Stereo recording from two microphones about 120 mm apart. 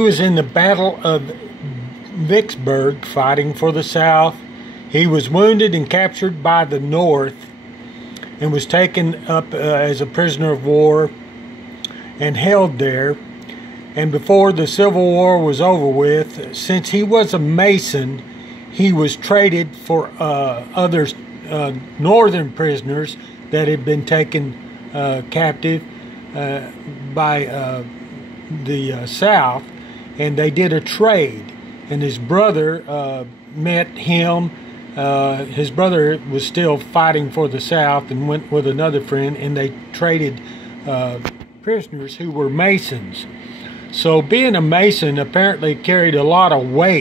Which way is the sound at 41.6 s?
75° left (ahead or behind).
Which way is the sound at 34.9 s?
40° left (ahead or behind).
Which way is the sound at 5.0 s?
40° left (ahead or behind).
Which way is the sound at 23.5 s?
35° left (ahead or behind).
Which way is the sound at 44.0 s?
50° left (ahead or behind).